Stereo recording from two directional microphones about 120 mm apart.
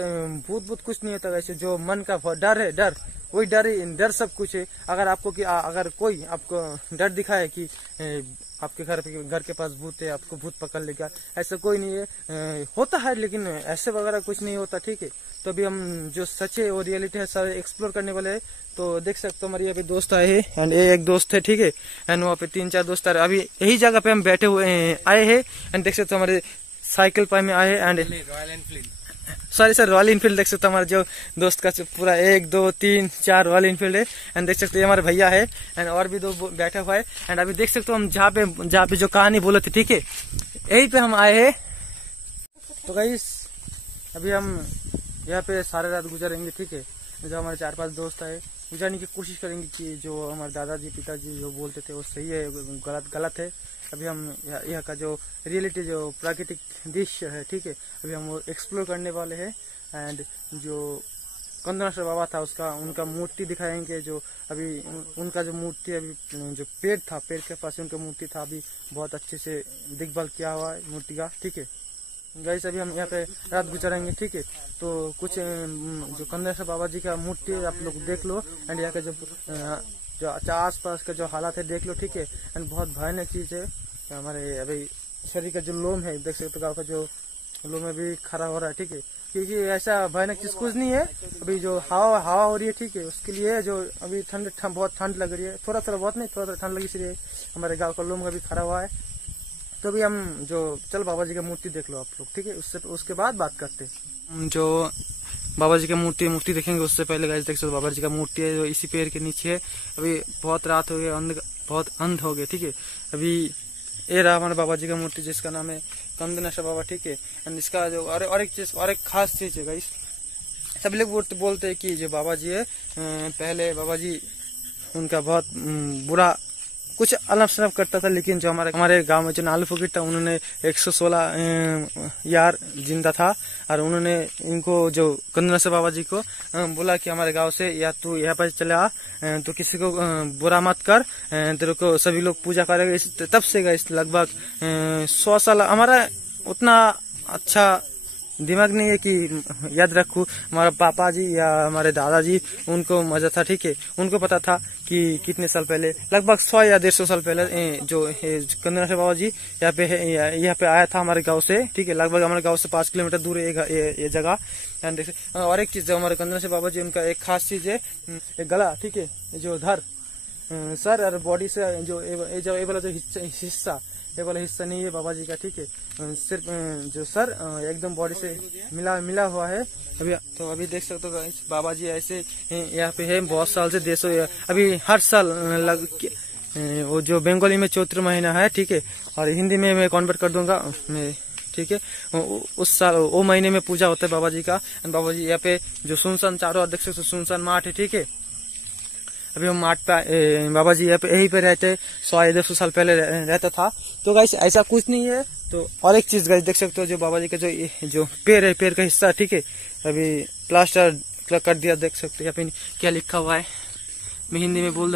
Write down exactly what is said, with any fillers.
भूत भूत कुछ नहीं होता। वैसे जो मन का डर है, डर वही डर डर सब कुछ है। अगर आपको कि अगर कोई आपको डर दिखाए कि आपके घर पे घर के पास भूत है, आपको भूत पकड़ लेगा, ऐसा कोई नहीं है। होता है लेकिन ऐसे वगैरह कुछ नहीं होता, ठीक है। तो अभी हम जो सच है और रियलिटी है सारे एक्सप्लोर करने वाले हैं। तो देख सकते हो हमारे यहाँ पे दोस्त आए हैं एंड ये एक दोस्त है, ठीक है। एंड वहाँ पे तीन चार दोस्त आ रहे। अभी यही जगह पे हम बैठे हुए आए हैं एंड देख सकते हो हमारे साइकिल पाए में आए and royal Enfield, sorry sir royal Enfield देख सकते हो हमारे जो दोस्त का पूरा एक दो तीन चार रॉयल इनफील्ड है। एंड देख सकते हो हमारे भैया है एंड और भी दो बैठा हुआ है। एंड अभी देख सकते हो हम जहाँ पे जहाँ पे जो कहानी बोले थे, ठीक है, यही पे हम आए हैं। तो गाइस अभी हम यहाँ पे सारे रात गुजारेंगे, ठीक है। जो हमारे चार पांच दोस्त आए गुजारने की कोशिश करेंगे कि जो हमारे दादाजी पिताजी जो बोलते थे वो सही है गलत गलत है। अभी हम यहाँ का जो रियलिटी जो प्राकृतिक दृश्य है, ठीक है, अभी हम वो एक्सप्लोर करने वाले हैं। एंड जो कंदनाश्वर बाबा था उसका उनका मूर्ति दिखाएंगे। जो अभी उनका जो मूर्ति अभी जो पेड़ था, पेड़ के पास उनका मूर्ति था, अभी बहुत अच्छे से देखभाल किया हुआ है मूर्ति का, ठीक है। गाइस अभी हम यहाँ पे रात गुजारेंगे, ठीक है। तो कुछ जो कंदनाश्वर बाबा जी का मूर्ति है आप लोग देख लो एंड यहाँ का जो जो आस पास का जो हालात है देख लो, ठीक है। एंड बहुत भयानक चीज है। हमारे अभी शरीर का जो लोम है देख सकते हो, गाँव का जो लोम है भी खड़ा हो रहा है, ठीक है। क्योंकि ऐसा भयानक चीज कुछ नहीं है। अभी जो हवा हवा हो रही है, ठीक है, उसके लिए जो अभी ठंड बहुत ठंड लग रही है, थोड़ा थोड़ा बहुत नहीं थोड़ा थोड़ा ठंड लगी, इसलिए हमारे गाँव का लोम का भी खड़ा हुआ है। तो अभी हम जो चल बाबा जी का मूर्ति देख लो आप लोग, ठीक है, उससे उसके बाद बात करते हैं। जो बाबा जी का मूर्ति मूर्ति देखेंगे उससे पहले गाइस देख सकते बाबा जी का मूर्ति है जो इसी पेड़ के नीचे है। अभी बहुत रात हो गई, अंध बहुत अंध हो गए, ठीक है। अभी ये रहा हमारे बाबा जी का मूर्ति जिसका नाम है कंदनाश्वर बाबा, ठीक है। एंड इसका जो और, और एक चीज और एक खास चीज है गाइस, सभी लोग बोलते हैं कि जो बाबा जी है पहले बाबा जी उनका बहुत बुरा कुछ अलग सलफ करता था, लेकिन जो हमारे हमारे गांव में जो नालू फकीर था उन्होंने एक सौ सोलह यार जिंदा था और उन्होंने इनको जो कंदनाश्वर बाबा जी को बोला कि हमारे गांव से या तू यहाँ पर चले आ, तो किसी को बुरा मत कर, तेरे को सभी लोग पूजा करेंगे। तब से गए लगभग सौ साल। हमारा उतना अच्छा दिमाग नहीं है कि याद रखूं, हमारा पापा जी या हमारे दादाजी उनको मजा था, ठीक है, उनको पता था कि कितने साल पहले लगभग सौ या डेढ़ सौ साल पहले जो कंदनाश्वर बाबा जी यहाँ पे यहाँ पे आया था हमारे गांव से, ठीक है। लगभग हमारे गांव से पांच किलोमीटर दूर है ये, ये जगह। और एक चीज जो हमारे कंदनाश्वर बाबा जी उनका एक खास चीज है एक गला, ठीक है, जो धर सर और बॉडी से जो ये वाला जो हिस्सा ये वाला हिस्सा नहीं है बाबा जी का, ठीक है, सिर्फ जो सर एकदम बॉडी से मिला मिला हुआ है। अभी तो अभी देख सकते हो बाबा जी ऐसे यहाँ पे है बहुत साल से देशों, अभी हर साल लग वो जो बंगाली में चैत्र महीना है, ठीक है, और हिंदी में मैं कन्वर्ट कर दूंगा मैं, ठीक है, उस साल वो महीने में पूजा होता है बाबा जी का। बाबा जी यहाँ पे जो सुनसान चारों देख सकते हो सुनसान माठ है, ठीक है। अभी हम माठ पे बाबा जी यहाँ पे यहीं पे रहते सौ या डेढ़ सौ साल पहले रहता था। तो गाइस ऐसा कुछ नहीं है। तो और एक चीज गाइस देख सकते हो जो बाबा जी का जो जो पेड़ है पेड़ का हिस्सा, ठीक है, अभी प्लास्टर कर दिया, देख सकते हो यहाँ पे क्या लिखा हुआ है, मैं हिंदी में बोल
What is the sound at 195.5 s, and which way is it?
Speech, 15° right (ahead or behind).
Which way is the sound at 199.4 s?
15° right (ahead or behind).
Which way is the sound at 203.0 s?
15° right (ahead or behind).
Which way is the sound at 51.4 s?
Centre (ahead or behind).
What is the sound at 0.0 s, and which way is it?
Speech, 20° right (ahead or behind).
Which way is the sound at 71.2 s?
20° right (ahead or behind).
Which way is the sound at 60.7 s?
10° right (ahead or behind).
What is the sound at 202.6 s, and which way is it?
Speech, centre (ahead or behind).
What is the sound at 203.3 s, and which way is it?
Speech, 30° right (ahead or behind).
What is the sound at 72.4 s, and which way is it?
Speech, 15° right (ahead or behind).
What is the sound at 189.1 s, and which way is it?
Speech, 20° right (ahead or behind).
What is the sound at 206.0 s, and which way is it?
Speech, 20° right (ahead or behind).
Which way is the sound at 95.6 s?
15° right (ahead or behind).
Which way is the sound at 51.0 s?
20° right (ahead or behind).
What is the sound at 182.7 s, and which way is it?
Speech, 10° right (ahead or behind).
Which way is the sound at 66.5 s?
15° right (ahead or behind).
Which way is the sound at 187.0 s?
10° right (ahead or behind).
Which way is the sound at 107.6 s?
10° left (ahead or behind).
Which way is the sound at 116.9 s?
15° left (ahead or behind).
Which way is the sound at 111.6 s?
25° left (ahead or behind).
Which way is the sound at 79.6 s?
25° right (ahead or behind).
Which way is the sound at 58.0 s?
10° right (ahead or behind).